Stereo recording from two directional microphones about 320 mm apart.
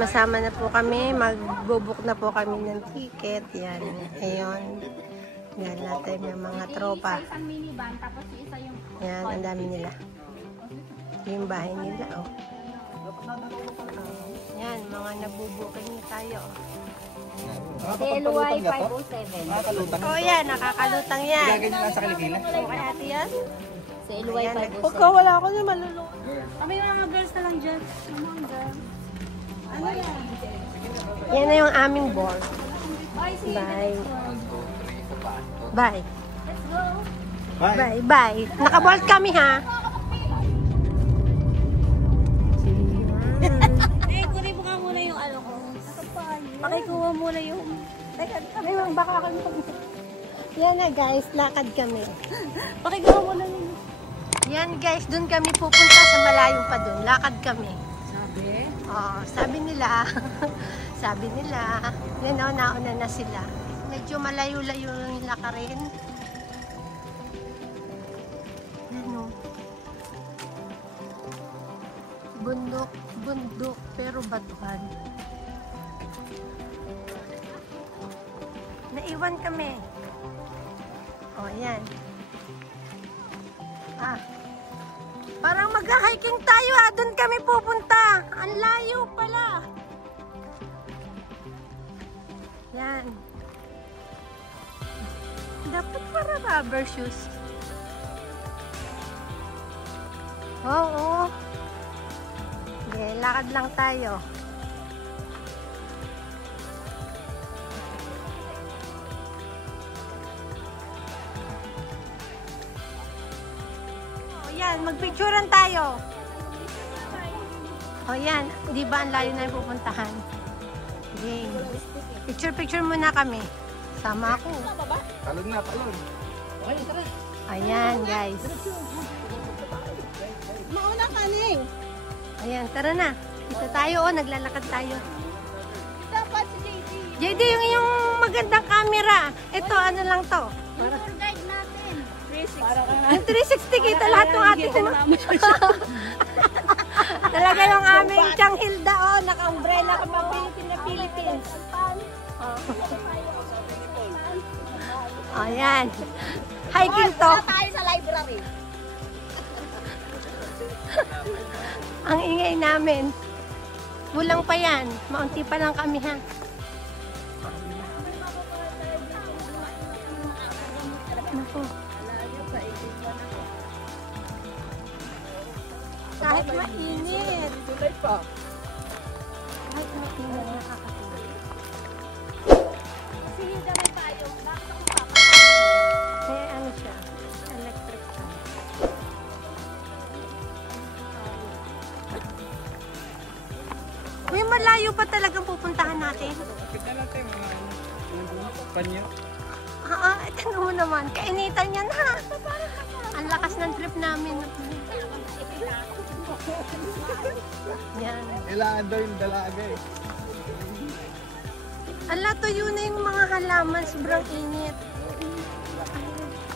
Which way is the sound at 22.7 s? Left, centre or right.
Centre.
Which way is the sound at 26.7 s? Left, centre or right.
Right.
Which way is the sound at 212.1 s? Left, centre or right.
Centre.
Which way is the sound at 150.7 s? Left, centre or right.
Centre.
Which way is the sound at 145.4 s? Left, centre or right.
Centre.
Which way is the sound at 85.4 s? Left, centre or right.
Centre.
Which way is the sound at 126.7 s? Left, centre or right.
Right.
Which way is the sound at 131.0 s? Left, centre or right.
Right.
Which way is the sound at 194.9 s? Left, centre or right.
Centre.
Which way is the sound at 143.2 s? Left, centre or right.
Centre.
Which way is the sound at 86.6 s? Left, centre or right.
Centre.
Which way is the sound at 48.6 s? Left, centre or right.
Centre.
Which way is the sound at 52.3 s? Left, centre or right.
Centre.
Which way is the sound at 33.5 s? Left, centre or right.
Centre.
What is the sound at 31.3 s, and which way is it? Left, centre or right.
A woman's voice, centre.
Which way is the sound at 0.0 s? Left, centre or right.
Centre.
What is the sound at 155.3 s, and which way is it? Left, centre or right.
Speech, centre.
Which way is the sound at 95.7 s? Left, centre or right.
Centre.